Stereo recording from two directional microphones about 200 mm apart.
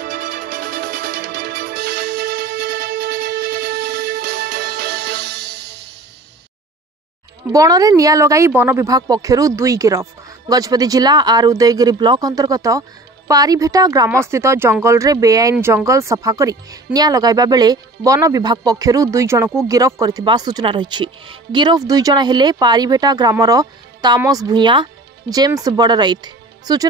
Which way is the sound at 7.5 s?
15° right (ahead or behind).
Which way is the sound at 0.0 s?
45° right (ahead or behind).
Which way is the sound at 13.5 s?
15° right (ahead or behind).